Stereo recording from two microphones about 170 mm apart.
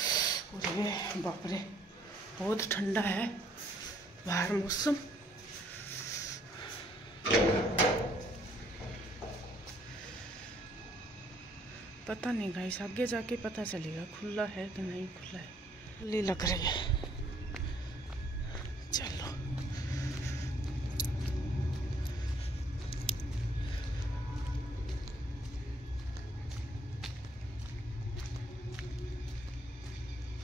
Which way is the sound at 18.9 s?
20° left (ahead or behind).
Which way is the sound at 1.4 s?
20° left (ahead or behind).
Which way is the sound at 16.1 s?
20° left (ahead or behind).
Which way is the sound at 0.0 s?
20° left (ahead or behind).